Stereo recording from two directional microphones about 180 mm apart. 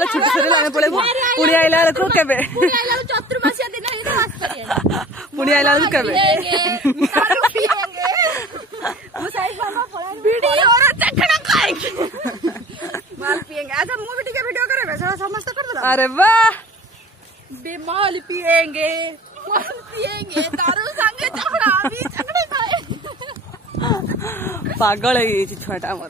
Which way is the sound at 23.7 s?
25° left (ahead or behind).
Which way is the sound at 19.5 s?
55° right (ahead or behind).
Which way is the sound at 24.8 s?
15° left (ahead or behind).